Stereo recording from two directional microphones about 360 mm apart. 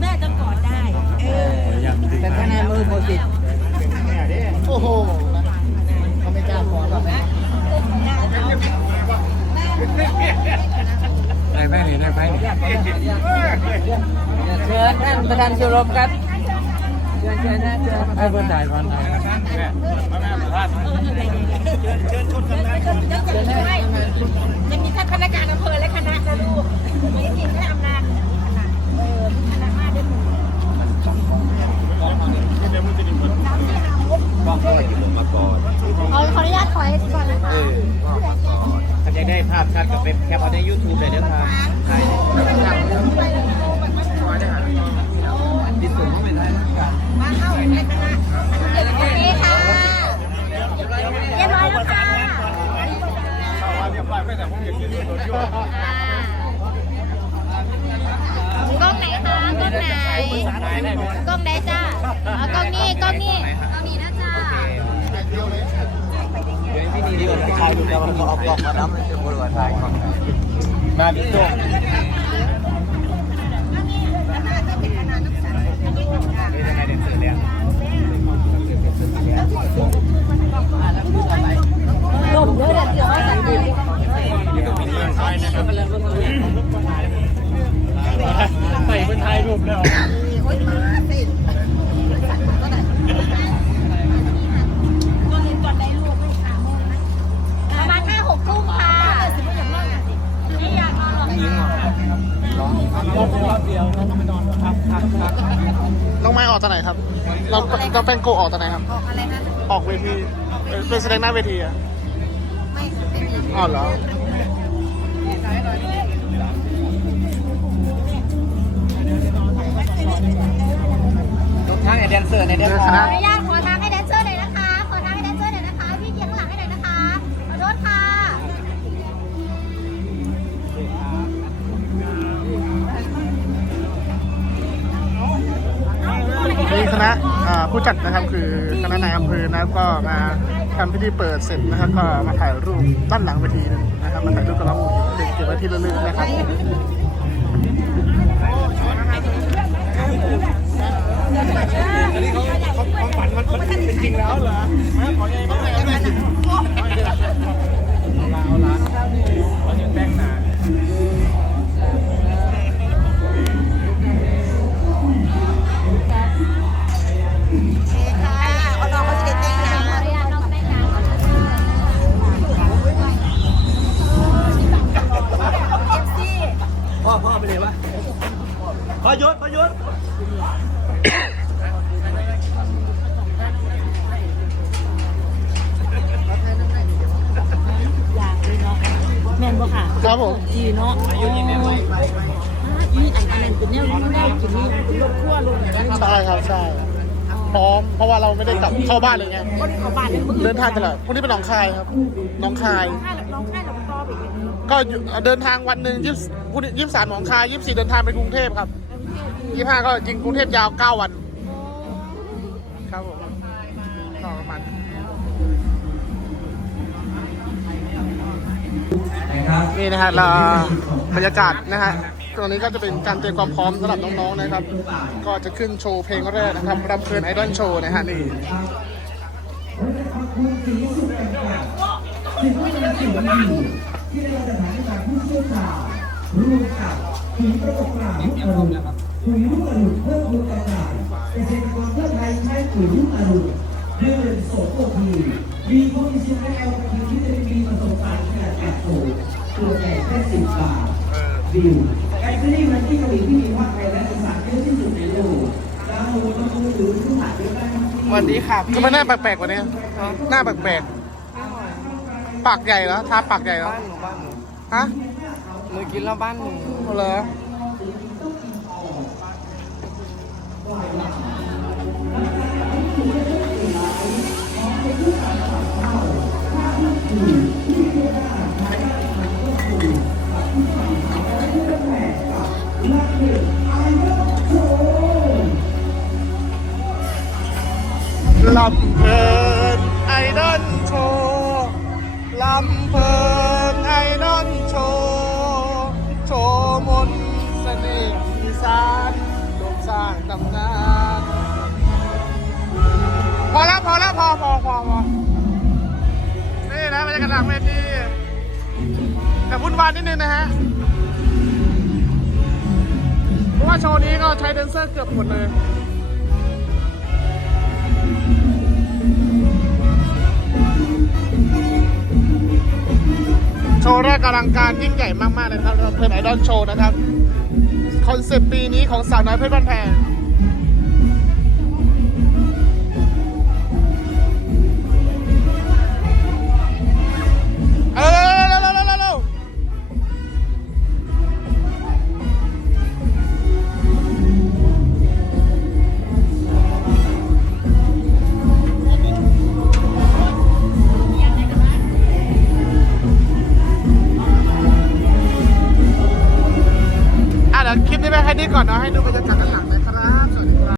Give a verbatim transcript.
แม่ต้องกอดได้เออแต่ถ้าในมือโมสิโอ้โหเขาไม่กล้ากอดแล้วแม่ได้ไหมนี่ได้ไหมนี่เชิญท่านประธานชมรมครับเชิญเชิญนะเชิญให้บนได้บนได้เชิญเชิญคนทำงานจะมีท่านพนักงานอำเภอและคณะนะลูกไม่กินแค่อำนาจเออคณะมาด้วยหนูต้องเข้าไปกินหมูมาก่อนขอขออนุญาตถอยก่อนนะคะถ้าจะได้ภาพชัดกับเป็นแคปเอาในยูทูบเลยนะครับถ่ายดิสสูงก็ไม่ได้มาเข้าในคณะโอเคค่ะเรียบร้อยแล้วค่ะกล้องไหนคะกล้องไหนกล้องไหนจ้ากล้องนี้กล้องนี้กล้องนี้นะจ้าเดี๋ยวที่นี่ดีกว่าถ่ายดูแล้วมันเอากล้องมาดั้มมันจะบริวารถ่ายมาดิโต้ลมเยอะเดี๋ยวว่าสันติใส่เป็นไทยรูปแล้วประมาณห้าหกทุ่มค่ะนี่อยากนอนหรอยิงหรอร้องรอบเดียวแล้วก็ไปนอนพักพักพักน้องไม้ออกตอนไหนครับเราเราเป็นโกออกตอนไหนครับออกอะไรนะออกเวทีเป็นแสดงหน้าเวทีอ่ะไม่ไม่มีอ๋อเหรอทางไอแดนเซอร์ในแดนเซอร์ขออนุญาตขอทางให้แดนเซอร์หน่อยนะคะขอทางให้แดนเซอร์หน่อยนะคะพี่เกียร์ข้างหลังให้หน่อยนะคะขอโทษค่ะนี่คณะผู้จัดนะครับคือคณะนายอำเภอนะก็มาทำพิธีเปิดเสร็จนะครับก็มาถ่ายรูปด้านหลังเวทีนะครับมาถ่ายรูปกับน้องเด็กเก็บไว้ที่ระลึกนะครับอันนี้เขาความฝันมันเป็นจริงแล้วเหรอขอใหญ่มากเลยเอาละเอาละเราจะแต่งหน้าพ่อพ่อไปเลยวะพอยุดพอยุดแม่นบ่ค่ะครับผมจีเนาะอายุยี่สิบปีนี่อันนั้นเป็นแนวแนวกินนี่เป็นรถขั้วรถใช่ครับใช่พร้อมเพราะว่าเราไม่ได้กลับเข้าบ้านเลยไง เดินทางตลอดพรุ่งนี้ไปหนองคายครับหนองคายหนองคายหนองตอไปก็เดินทางวันหนึ่งยี่สิบพรุ่งนี้ยี่สิบสามหนองคายยี่สิบสี่เดินทางไปกรุงเทพครับยี่สิบห้าก็ยิงกรุงเทพยาวเก้าวันครับผมก็ประมาณนี่นะฮะเราบรรยากาศนะฮะตรงนี้ก็จะเป็นการเตรียมความพร้อมสำหรับน้องๆนะครับก็จะขึ้นโชว์เพลงแรกนะครับรับเพลินไอดอลโชว์นะฮะนี่ปุ๋ยลูกอรุณเพิ่มคุณกำลังเกษตรกรเพื่อไทยใช้ปุ๋ยลูกอรุณเพื่อเป็นโสโคทีมีโพแทสเซียมและแอลกอฮอล์ที่จะมีผสมสารขนาดแปดโถตัวใหญ่แค่สิบบาทดิวไอซ์นี่มันที่เกาหลีที่มีภาคไทยและอีสานเยอะที่สุดในโลกดาวโหดมือถือทุกหาเยอะได้ทั้งที่วันนี้ค่ะทำไมหน้าแปลกๆกว่านี้หน้าแปลกๆปากใหญ่แล้วทาปากใหญ่แล้วบ้านหนูบ้านหนูฮะมือกินแล้วบ้านหนูเหรอลำเพลินไอดอลโชว์ลำเพลินไอดอลโชว์โชว์มนต์เสน่ห์อีสานโด่งสร้างตำนานพอแล้วพอแล้วพอพอพอพอนี่นะบรรยากาศหลังเวทีแต่วุ่นวายนิดนึงนะฮะเพราะว่าโชว์นี้ก็ใช้แดนเซอร์เกือบหมดเลยโชว์แรกอลังการยิ่งใหญ่มากๆเลยครับเพลินไอดอลโชว์นะครับคอนเซปต์ปีนี้ของสาวน้อยเพชรบ้านแพงเออเร็วเร็วเร็วเร็วคลิปนี้ไปแค่นี้ก่อนเนาะให้ดูบรรยากาศด้านหลังนะครับ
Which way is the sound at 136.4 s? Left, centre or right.
Centre.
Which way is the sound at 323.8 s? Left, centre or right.
Centre.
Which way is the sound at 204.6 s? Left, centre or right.
Centre.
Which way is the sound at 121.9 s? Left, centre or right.
Left.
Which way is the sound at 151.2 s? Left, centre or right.
Centre.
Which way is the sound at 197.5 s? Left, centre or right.
Left.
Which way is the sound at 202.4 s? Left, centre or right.
Centre.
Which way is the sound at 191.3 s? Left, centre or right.
Centre.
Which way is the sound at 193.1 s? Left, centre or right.
Right.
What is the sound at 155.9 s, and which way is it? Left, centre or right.
Chatter, centre.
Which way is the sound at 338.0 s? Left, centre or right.
Centre.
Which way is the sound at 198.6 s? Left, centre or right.
Left.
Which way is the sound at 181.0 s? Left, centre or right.
Centre.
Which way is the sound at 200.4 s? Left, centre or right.
Centre.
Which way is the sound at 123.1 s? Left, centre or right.
Left.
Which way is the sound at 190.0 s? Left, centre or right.
Centre.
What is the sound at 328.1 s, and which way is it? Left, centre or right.
Speech, centre.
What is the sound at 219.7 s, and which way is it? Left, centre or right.
A man's voice, centre.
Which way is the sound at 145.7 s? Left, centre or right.
Centre.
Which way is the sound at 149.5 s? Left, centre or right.
Centre.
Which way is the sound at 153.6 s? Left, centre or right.
Centre.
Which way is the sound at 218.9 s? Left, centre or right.
Centre.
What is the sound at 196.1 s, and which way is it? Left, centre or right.
Music, left.